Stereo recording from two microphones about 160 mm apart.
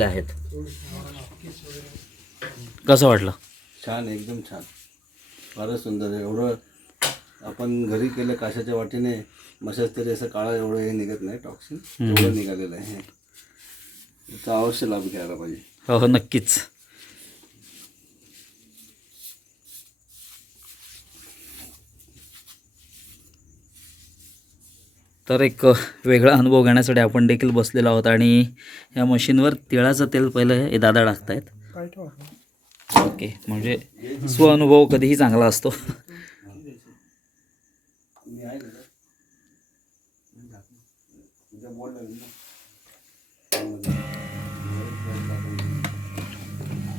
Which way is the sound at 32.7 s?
15° left (ahead or behind).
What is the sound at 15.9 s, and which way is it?
Speech, 5° right (ahead or behind).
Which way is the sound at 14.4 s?
30° right (ahead or behind).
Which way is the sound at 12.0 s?
5° right (ahead or behind).